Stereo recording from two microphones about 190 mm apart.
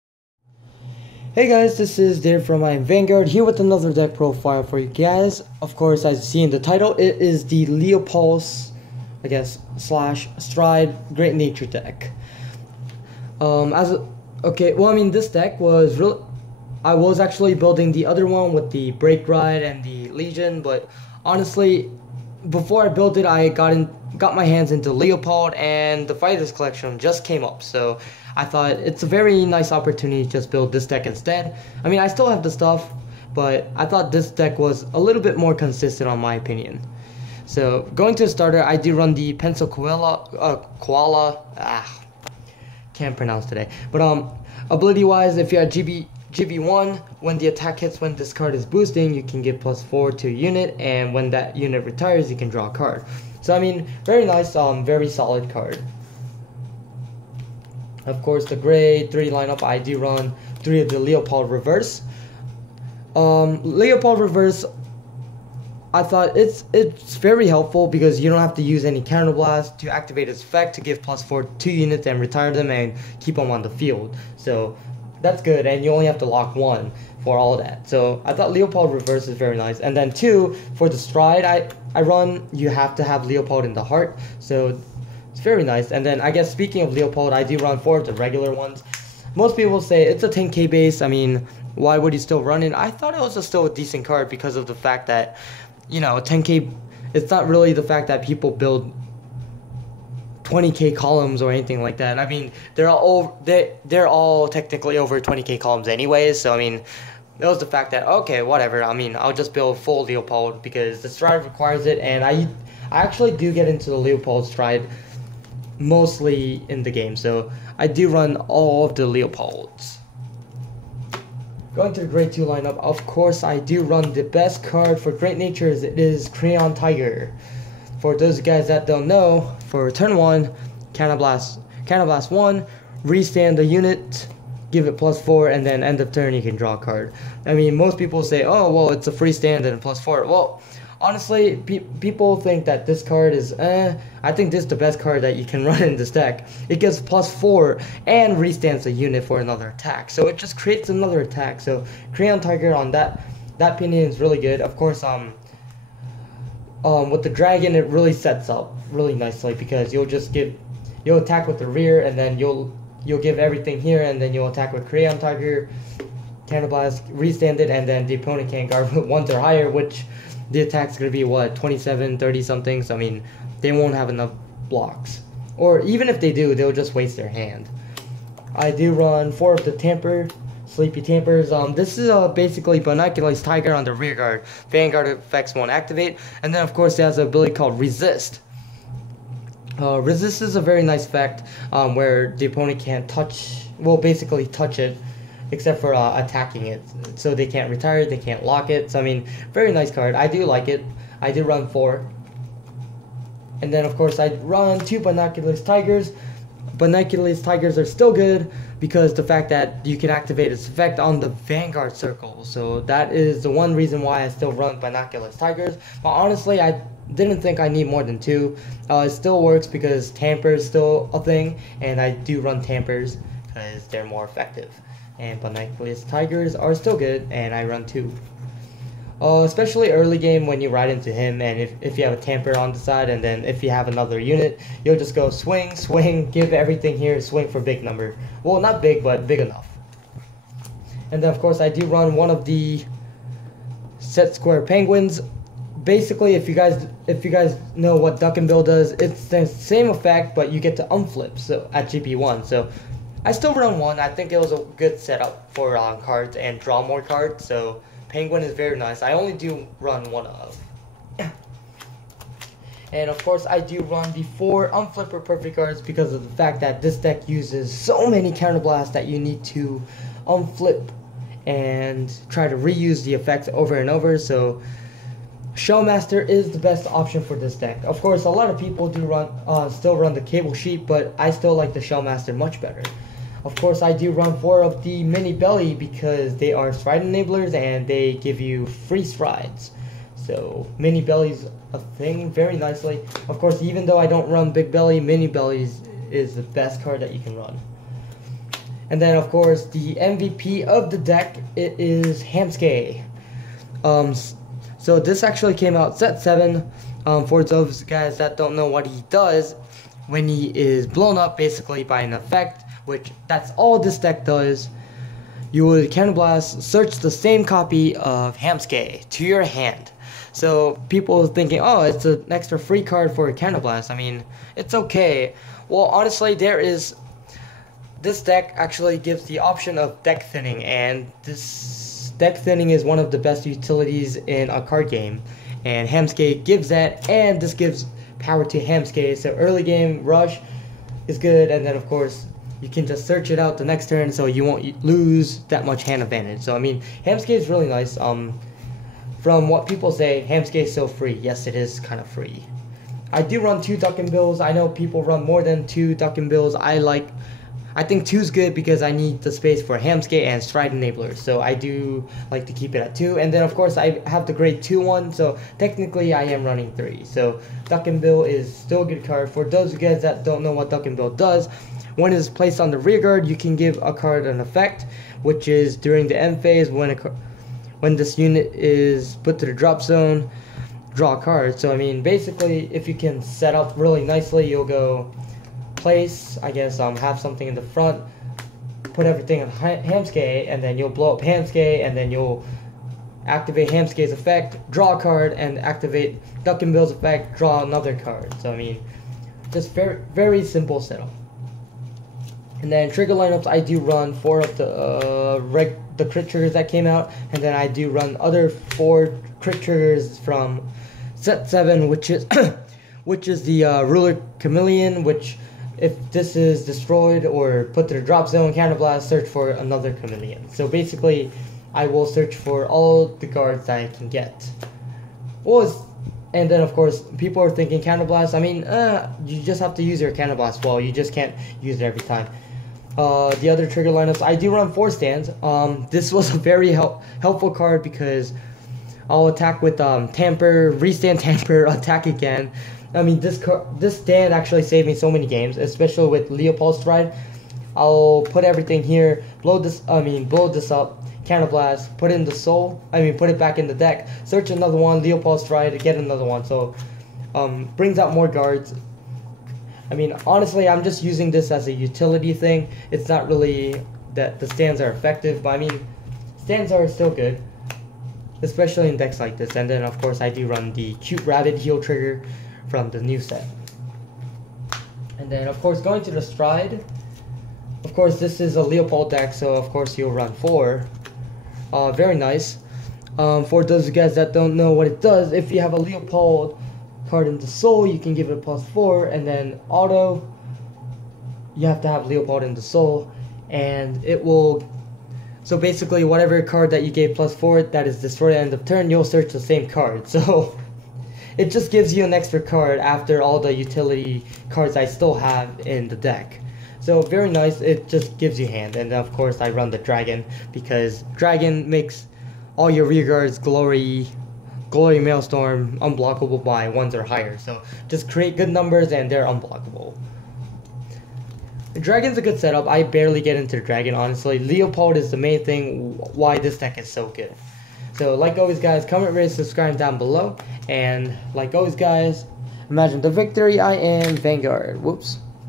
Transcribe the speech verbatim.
Hey guys, this is Dave from I Am Vanguard here with another deck profile for you guys. Of course, as you see in the title, it is the Leopulse, I guess, slash Stride Great Nature deck. Um, as a, okay, well, I mean, this deck was real. I was actually building the other one with the Break Ride and the Legion, but honestly, before I built it, I got in, got my hands into Leopold, and the Fighters Collection just came up, so I thought it's a very nice opportunity to just build this deck instead. I mean, I still have the stuff, but I thought this deck was a little bit more consistent on my opinion. So, going to the starter, I do run the Pencil Koala, uh, Koala, ah, can't pronounce today. But, um, ability-wise, if you're at G B, G B one, when the attack hits when this card is boosting, you can give plus four to a unit, and when that unit retires, you can draw a card. So, I mean, very nice, um, very solid card. Of course, the grade three lineup, I do run three of the Leopold Reverse. Um, Leopold Reverse, I thought it's it's very helpful because you don't have to use any Counterblast to activate its effect to give plus four to two units and retire them and keep them on the field. So that's good, and you only have to lock one for all that. So I thought Leopold Reverse is very nice. And then two, for the Stride I, I run, you have to have Leopold in the heart. So it's very nice. And then I guess speaking of Leopold, I do run four of the regular ones. Most people say it's a ten K base. I mean, why would you still run it? I thought it was a still a decent card because of the fact that, you know, ten K, it's not really the fact that people build twenty K columns or anything like that. I mean, they're all they they're all technically over twenty K columns anyways. So I mean, it was the fact that okay, whatever. I mean, I'll just build full Leopold because the Stride requires it, and I I actually do get into the Leopold Stride mostly in the game, so I do run all of the Leopolds. Going to the grade two lineup, of course I do run the best card for Great Natures. It is Crayon Tiger. For those guys that don't know, for turn one, Counterblast, Counterblast one, restand the unit, give it plus four, and then end of turn you can draw a card. I mean, most people say, oh well, it's a free stand and plus four. Well, honestly, pe people think that this card is, eh, I think this is the best card that you can run in this deck. It gives plus four and restands a unit for another attack. So it just creates another attack. So Crayon Tiger on that, that opinion is really good. Of course, um, um, with the dragon, it really sets up really nicely because you'll just give, you'll attack with the rear and then you'll, you'll give everything here and then you'll attack with Crayon Tiger, Counterblast, restand it, and then the opponent can't guard with one or higher, which the attack's gonna be what, twenty-seven, thirty something, so I mean, they won't have enough blocks. Or even if they do, they'll just waste their hand. I do run four of the Tamper, Sleepy Tampers. Um, this is uh, basically Binoculars Tiger on the rear guard. Vanguard effects won't activate. And then of course it has an ability called Resist. Uh, Resist is a very nice effect um, where the opponent can't touch, well basically touch it, except for uh, attacking it. So they can't retire it, they can't lock it. So I mean, very nice card. I do like it. I do run four. And then of course I run two Binoculars Tigers. Binoculars Tigers are still good because the fact that you can activate its effect on the Vanguard circle. So that is the one reason why I still run Binoculars Tigers. But honestly, I didn't think I need more than two. Uh, it still works because Tamper is still a thing, and I do run Tampers because they're more effective. And Binoculars Tigers are still good, and I run two. Uh, especially early game when you ride into him, and if, if you have a Tamper on the side, and then if you have another unit, you'll just go swing, swing, give everything here, swing for big number. Well, not big, but big enough. And then of course I do run one of the Set Square Penguins. Basically, if you guys if you guys know what Duck and Bill does, it's the same effect, but you get to unflip so at G P one. So I still run one. I think it was a good setup for uh, cards and draw more cards. So Penguin is very nice. I only do run one of. And of course I do run the four Unflipper Perfect cards because of the fact that this deck uses so many Counterblasts that you need to unflip and try to reuse the effects over and over. So Shellmaster is the best option for this deck. Of course, a lot of people do run, uh, still run the Cable Sheet, but I still like the Shellmaster much better. Of course, I do run four of the Mini Belly because they are Stride Enablers and they give you free strides. So, Mini Belly's a thing very nicely. Of course, even though I don't run Big Belly, Mini Bellies is the best card that you can run. And then, of course, the M V P of the deck, it is Hamskea. Um, so, this actually came out set seven. Um, for those guys that don't know what he does, when he is blown up basically by an effect, which that's all this deck does, you would Cannon Blast, search the same copy of Hamskea to your hand. So people thinking, oh, it's an extra free card for a Cannon Blast. I mean, it's okay. Well, honestly, there is, this deck actually gives the option of deck thinning, and this deck thinning is one of the best utilities in a card game. And Hamskea gives that, and this gives power to Hamskea. So early game rush is good, and then of course you can just search it out the next turn, so you won't lose that much hand advantage. So I mean, Hamskea is really nice. Um, from what people say, Hamskea is so free. Yes, it is kind of free. I do run two Duck and Bills. I know people run more than two Duck and Bills. I like, I think two's good because I need the space for Hamskea and Stride Enablers. So I do like to keep it at two. And then of course I have the grade two one, so technically I am running three. So Duck and Bill is still a good card. For those of you guys that don't know what Duck and Bill does, when it is placed on the rear guard, you can give a card an effect, which is during the end phase when a, when this unit is put to the drop zone, draw a card. So I mean, basically, if you can set up really nicely, you'll go place, I guess, um, have something in the front, put everything on Hamskea, and then you'll blow up Hamskea, and then you'll activate Hamskea's effect, draw a card, and activate Duck and Bill's effect, draw another card. So I mean, just very very simple setup. And then trigger lineups, I do run four of the uh, reg the crit triggers that came out, and then I do run other four crit triggers from set seven, which is which is the uh, Ruler Chameleon, which if this is destroyed or put to the drop zone, Cannon Blast, search for another Chameleon. So basically, I will search for all the guards that I can get. Well, and then of course, people are thinking Cannon Blast. I mean, uh, you just have to use your Cannon Blast well. You just can't use it every time. Uh, the other trigger lineups, I do run four stands. Um, this was a very help helpful card because I'll attack with um, Tamper, restand Tamper, attack again. I mean, this this stand actually saved me so many games, especially with Leopold Stride. I'll put everything here, blow this. I mean, blow this up, Cannon Blast, put in the soul. I mean, put it back in the deck. Search another one, Leopold Stride, get another one. So, um, brings out more guards. I mean, honestly, I'm just using this as a utility thing. It's not really that the stands are effective, but I mean, stands are still good, especially in decks like this. And then, of course, I do run the Cute Rabbit heal trigger from the new set. And then, of course, going to the Stride, of course, this is a Leopold deck, so of course you'll run four. Uh, very nice. Um, for those of you guys that don't know what it does, if you have a Leopold card in the soul, you can give it a plus four, and then auto, you have to have Leopold in the soul, and it will, so basically whatever card that you gave plus four that is destroyed at the end of turn, you'll search the same card. So it just gives you an extra card after all the utility cards I still have in the deck. So very nice, it just gives you hand. And then of course I run the Dragon, because Dragon makes all your rear guards glory Glory Maelstrom unblockable by ones or higher. So just create good numbers and they're unblockable. The Dragon's a good setup. I barely get into the Dragon, honestly. Leopold is the main thing why this deck is so good. So like always guys, comment, rate, subscribe down below. And like always guys, imagine the victory. I am Vanguard. Whoops.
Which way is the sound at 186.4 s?
60° left (ahead or behind).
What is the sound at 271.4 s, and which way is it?
Speech, 50° left (ahead or behind).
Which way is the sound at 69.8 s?
60° left (ahead or behind).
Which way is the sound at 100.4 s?
60° left (ahead or behind).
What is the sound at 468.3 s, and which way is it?
Speech, 55° left (ahead or behind).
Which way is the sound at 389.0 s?
50° left (ahead or behind).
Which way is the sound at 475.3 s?
50° left (ahead or behind).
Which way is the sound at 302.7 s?
50° left (ahead or behind).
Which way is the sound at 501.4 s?
55° left (ahead or behind).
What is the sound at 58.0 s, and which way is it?
Speech, 50° left (ahead or behind).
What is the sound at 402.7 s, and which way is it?
Speech, 55° left (ahead or behind).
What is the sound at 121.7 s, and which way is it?
A man's voice, 50° left (ahead or behind).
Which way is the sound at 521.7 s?
55° left (ahead or behind).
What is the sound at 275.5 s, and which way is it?
Speech, 55° left (ahead or behind).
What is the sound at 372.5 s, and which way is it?
Speech, 60° left (ahead or behind).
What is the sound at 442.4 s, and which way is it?
Speech, 55° left (ahead or behind).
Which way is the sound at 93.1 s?
60° left (ahead or behind).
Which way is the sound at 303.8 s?
60° left (ahead or behind).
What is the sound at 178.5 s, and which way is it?
Speech, 50° left (ahead or behind).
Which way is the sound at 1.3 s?
40° left (ahead or behind).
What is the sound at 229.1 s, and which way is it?
Speech, 55° left (ahead or behind).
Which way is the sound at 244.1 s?
60° left (ahead or behind).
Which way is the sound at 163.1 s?
50° left (ahead or behind).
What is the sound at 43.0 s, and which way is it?
Speech, 55° left (ahead or behind).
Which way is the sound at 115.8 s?
55° left (ahead or behind).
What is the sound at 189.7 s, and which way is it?
Speech, 55° left (ahead or behind).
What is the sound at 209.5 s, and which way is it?
Speech, 60° left (ahead or behind).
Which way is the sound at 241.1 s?
50° left (ahead or behind).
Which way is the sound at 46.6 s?
55° left (ahead or behind).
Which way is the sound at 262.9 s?
45° left (ahead or behind).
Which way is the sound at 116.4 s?
55° left (ahead or behind).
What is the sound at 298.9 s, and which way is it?
Speech, 55° left (ahead or behind).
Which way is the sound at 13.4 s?
55° left (ahead or behind).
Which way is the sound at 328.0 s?
60° left (ahead or behind).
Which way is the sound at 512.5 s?
60° left (ahead or behind).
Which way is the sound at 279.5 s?
50° left (ahead or behind).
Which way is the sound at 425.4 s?
55° left (ahead or behind).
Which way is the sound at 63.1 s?
55° left (ahead or behind).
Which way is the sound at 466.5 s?
50° left (ahead or behind).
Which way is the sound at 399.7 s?
50° left (ahead or behind).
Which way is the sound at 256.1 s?
60° left (ahead or behind).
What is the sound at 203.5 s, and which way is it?
Speech, 55° left (ahead or behind).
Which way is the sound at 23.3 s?
60° left (ahead or behind).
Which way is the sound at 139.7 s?
60° left (ahead or behind).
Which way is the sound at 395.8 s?
55° left (ahead or behind).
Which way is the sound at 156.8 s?
55° left (ahead or behind).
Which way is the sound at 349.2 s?
50° left (ahead or behind).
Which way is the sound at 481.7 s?
50° left (ahead or behind).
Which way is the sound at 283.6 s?
45° left (ahead or behind).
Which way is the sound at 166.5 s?
55° left (ahead or behind).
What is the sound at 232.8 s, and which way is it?
Speech, 55° left (ahead or behind).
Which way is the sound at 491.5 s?
40° left (ahead or behind).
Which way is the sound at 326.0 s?
60° left (ahead or behind).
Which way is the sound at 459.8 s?
45° left (ahead or behind).